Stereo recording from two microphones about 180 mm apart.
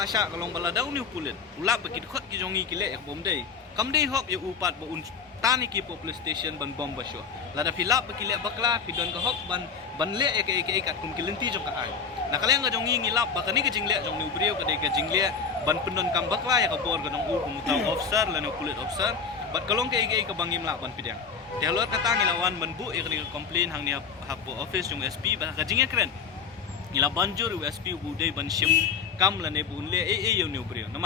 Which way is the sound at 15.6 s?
20° right (ahead or behind).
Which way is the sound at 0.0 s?
20° right (ahead or behind).